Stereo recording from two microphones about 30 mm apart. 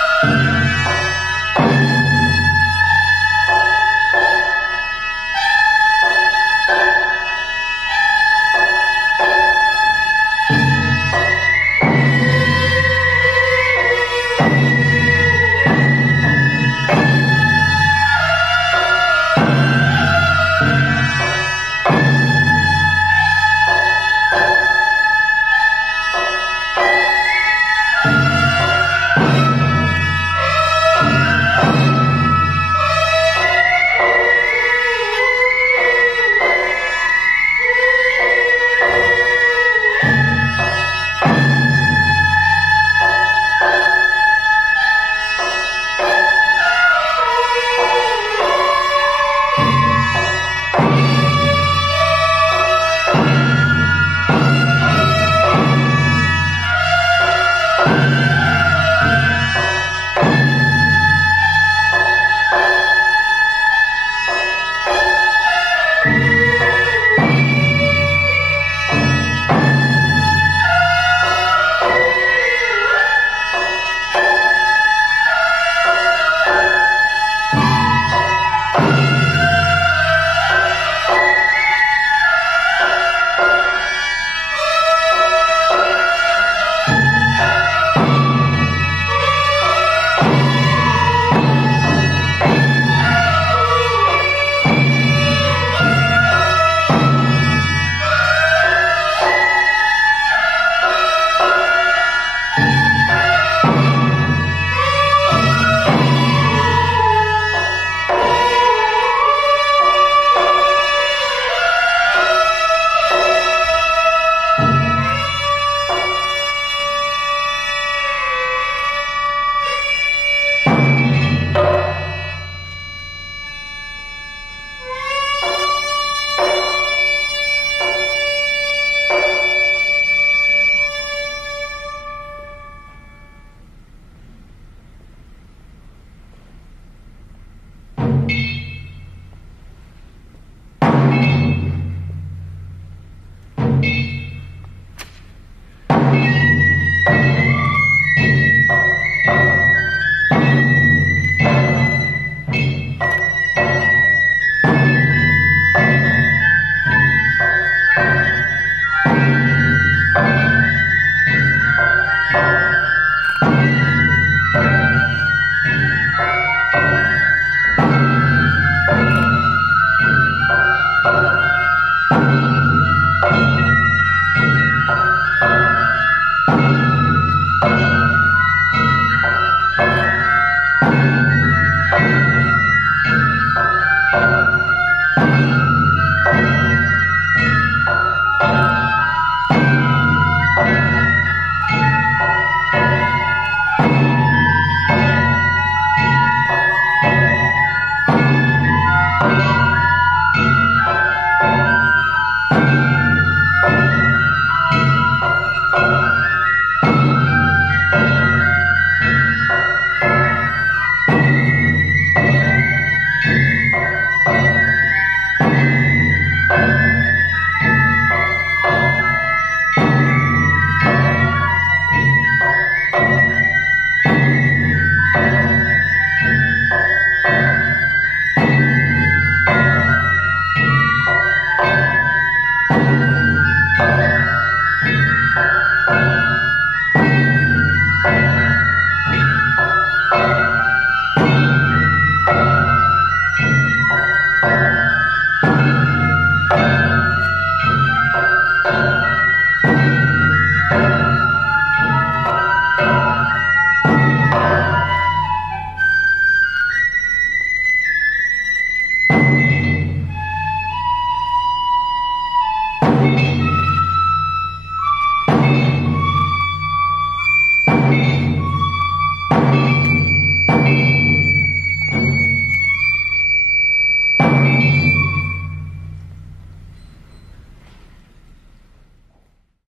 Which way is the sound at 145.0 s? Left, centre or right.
Right.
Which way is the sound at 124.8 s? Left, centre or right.
Centre.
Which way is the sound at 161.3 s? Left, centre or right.
Centre.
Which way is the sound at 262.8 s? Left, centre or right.
Centre.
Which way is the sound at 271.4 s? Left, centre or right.
Centre.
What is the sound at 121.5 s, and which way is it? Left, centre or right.
Music, centre.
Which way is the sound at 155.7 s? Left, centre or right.
Centre.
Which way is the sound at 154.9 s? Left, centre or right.
Right.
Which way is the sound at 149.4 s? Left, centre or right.
Centre.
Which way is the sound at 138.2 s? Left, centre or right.
Centre.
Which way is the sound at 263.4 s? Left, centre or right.
Centre.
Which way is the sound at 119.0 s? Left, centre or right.
Centre.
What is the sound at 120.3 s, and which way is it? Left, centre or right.
Music, centre.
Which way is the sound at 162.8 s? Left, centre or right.
Centre.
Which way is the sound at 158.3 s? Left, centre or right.
Centre.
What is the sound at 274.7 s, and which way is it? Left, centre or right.
Music, centre.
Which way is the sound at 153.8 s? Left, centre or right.
Centre.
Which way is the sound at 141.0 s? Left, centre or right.
Centre.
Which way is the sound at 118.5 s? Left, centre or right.
Centre.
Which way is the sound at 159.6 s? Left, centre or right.
Centre.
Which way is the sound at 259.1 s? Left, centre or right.
Centre.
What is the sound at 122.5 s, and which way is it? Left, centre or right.
Bagpipes, centre.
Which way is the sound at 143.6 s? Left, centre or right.
Centre.